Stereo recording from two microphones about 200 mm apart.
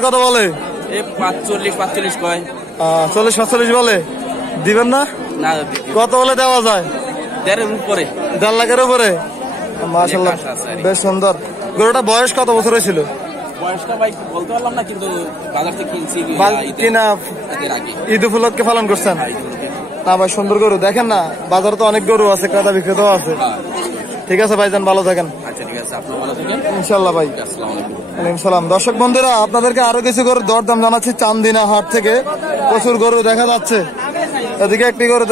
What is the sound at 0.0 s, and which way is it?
A man's voice, 5° left (ahead or behind).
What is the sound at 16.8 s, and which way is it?
Speech, 10° right (ahead or behind).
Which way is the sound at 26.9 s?
5° left (ahead or behind).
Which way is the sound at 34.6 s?
10° left (ahead or behind).